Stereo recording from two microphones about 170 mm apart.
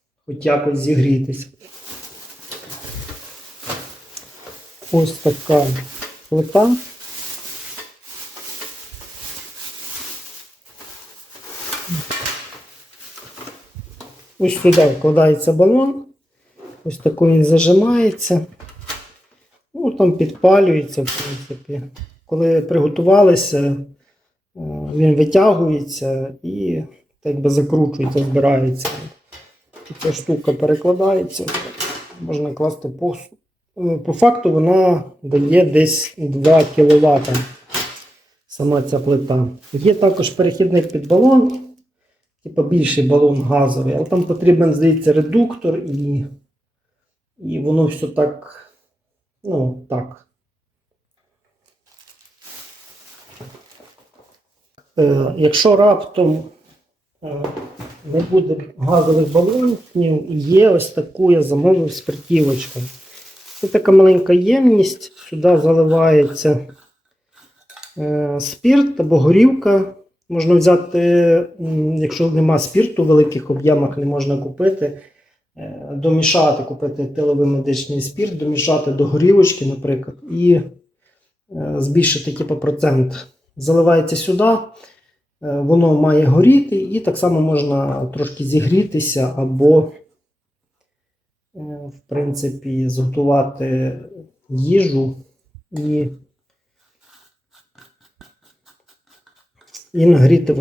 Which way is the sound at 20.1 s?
Centre (ahead or behind).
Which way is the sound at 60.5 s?
15° right (ahead or behind).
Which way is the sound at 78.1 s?
15° left (ahead or behind).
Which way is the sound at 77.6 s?
Centre (ahead or behind).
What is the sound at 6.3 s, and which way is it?
A man's voice, 5° left (ahead or behind).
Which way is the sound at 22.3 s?
Centre (ahead or behind).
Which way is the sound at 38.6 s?
25° right (ahead or behind).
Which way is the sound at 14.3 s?
5° left (ahead or behind).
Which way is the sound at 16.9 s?
10° left (ahead or behind).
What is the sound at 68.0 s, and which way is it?
Speech, centre (ahead or behind).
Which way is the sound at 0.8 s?
5° left (ahead or behind).